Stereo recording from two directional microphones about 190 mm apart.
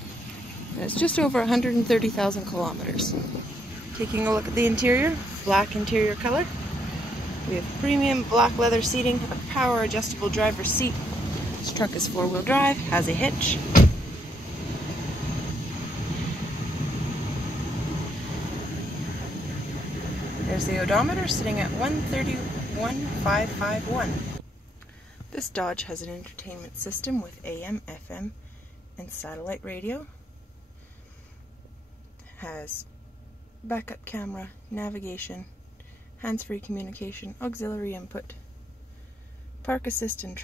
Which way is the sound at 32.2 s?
10° left (ahead or behind).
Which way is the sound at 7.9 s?
Centre (ahead or behind).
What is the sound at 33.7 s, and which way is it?
Speech, 10° left (ahead or behind).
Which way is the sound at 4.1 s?
10° right (ahead or behind).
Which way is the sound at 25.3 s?
5° left (ahead or behind).